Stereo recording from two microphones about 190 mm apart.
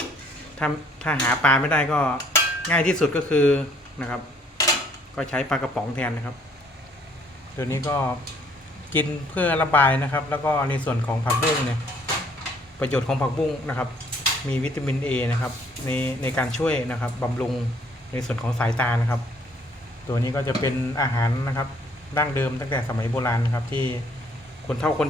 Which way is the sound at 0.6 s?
5° left (ahead or behind).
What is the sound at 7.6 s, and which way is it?
Speech, 15° left (ahead or behind).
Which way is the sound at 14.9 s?
5° left (ahead or behind).